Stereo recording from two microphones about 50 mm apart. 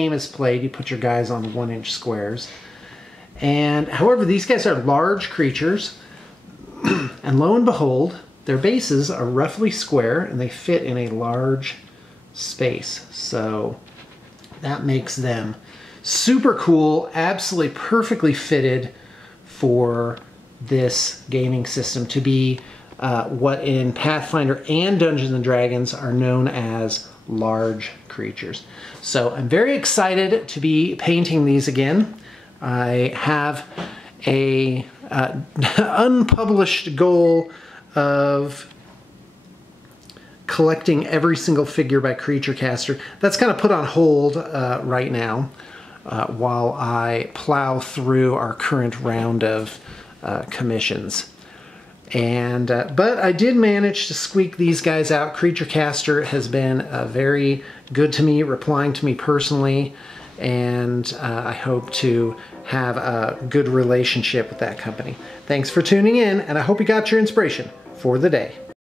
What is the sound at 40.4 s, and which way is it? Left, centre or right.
Speech, centre.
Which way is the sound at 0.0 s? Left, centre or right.
Centre.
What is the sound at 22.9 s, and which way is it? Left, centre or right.
Speech, left.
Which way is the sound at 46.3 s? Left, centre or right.
Centre.